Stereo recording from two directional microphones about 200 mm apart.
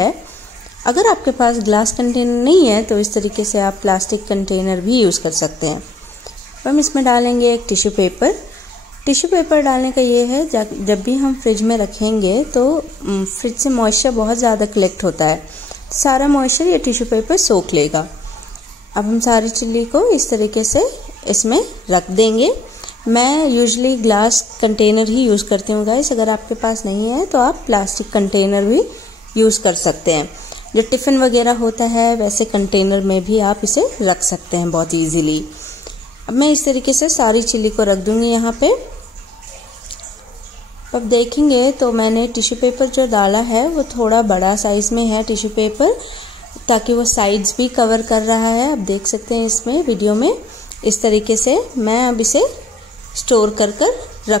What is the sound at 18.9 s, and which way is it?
Speech, 15° left (ahead or behind).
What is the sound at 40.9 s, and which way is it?
A woman's voice, 20° left (ahead or behind).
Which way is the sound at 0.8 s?
20° left (ahead or behind).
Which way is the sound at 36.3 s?
20° left (ahead or behind).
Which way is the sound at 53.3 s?
25° left (ahead or behind).